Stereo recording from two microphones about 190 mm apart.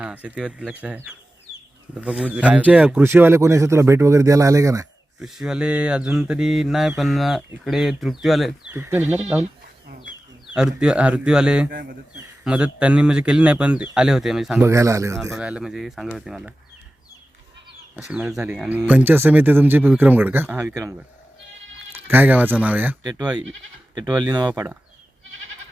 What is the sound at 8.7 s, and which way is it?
Speech, 10° right (ahead or behind).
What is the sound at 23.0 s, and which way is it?
Speech, 20° right (ahead or behind).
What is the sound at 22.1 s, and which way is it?
Speech, 10° right (ahead or behind).